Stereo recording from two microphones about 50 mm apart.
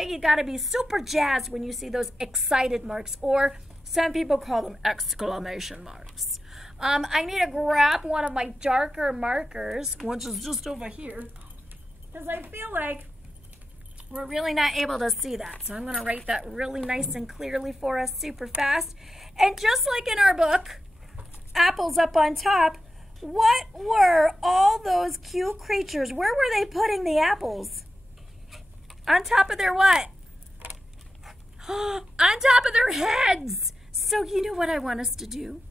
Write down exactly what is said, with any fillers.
You gotta be super jazzed when you see those excited marks, or some people call them exclamation marks. Um, I need to grab one of my darker markers, which is just over here, because I feel like we're really not able to see that. So I'm gonna write that really nice and clearly for us super fast. And just like in our book, Apples Up on Top, what were all those cute creatures? Where were they putting the apples? On top of their what? On top of their heads. So you know what I want us to do?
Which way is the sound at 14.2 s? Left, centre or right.
Centre.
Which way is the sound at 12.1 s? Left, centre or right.
Right.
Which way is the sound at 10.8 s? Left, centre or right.
Centre.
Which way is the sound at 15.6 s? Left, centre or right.
Centre.